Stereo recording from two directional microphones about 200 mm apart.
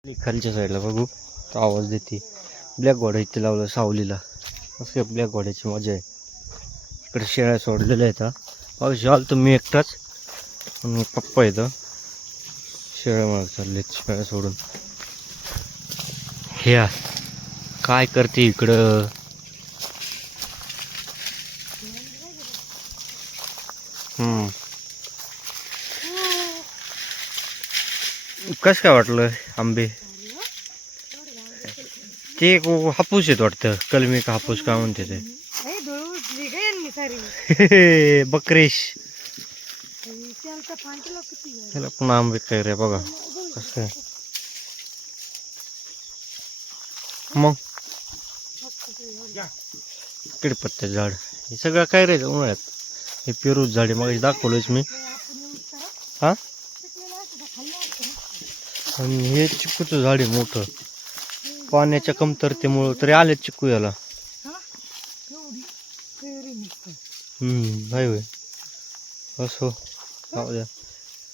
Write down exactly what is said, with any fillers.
खालच्या साईडला बघू तर आवाज देते. ब्लॅक घोडा इथे लावलं सावलीला. असं काय ब्लॅक घोड्याची मजा आहे. इकडे शेळ्या सोडलेल्या आहेत. मग शाल तर मी एकटाच आणि पप्पा येतं. शेळ्या माग चालले शेळ्या सोडून. हे काय करते इकडं. हम्म कसं काय वाटलं आंबे. ते हापूस येत वाटतं. कलमी का हापूस काय म्हणते ते. बकरेश ह्याला पुन्हा आंबे काय रे बघा कसं काय. मग कडपत्त्या झाड हे सगळं काय रे उन्हाळ्यात. हे पेरू झाडे मग दाखवलंच मी. हा आणि हे चिकूचं झाड आहे मोठं. पाण्याच्या कमतरतेमुळं तरी आले चिकू याला. हम्म नाही होय असो.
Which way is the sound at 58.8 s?
15° right (ahead or behind).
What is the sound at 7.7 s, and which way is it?
Cricket, 25° right (ahead or behind).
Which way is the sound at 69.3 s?
5° right (ahead or behind).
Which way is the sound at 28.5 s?
5° left (ahead or behind).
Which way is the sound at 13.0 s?
20° right (ahead or behind).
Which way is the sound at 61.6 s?
15° right (ahead or behind).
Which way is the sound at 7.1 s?
5° right (ahead or behind).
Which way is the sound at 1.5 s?
20° right (ahead or behind).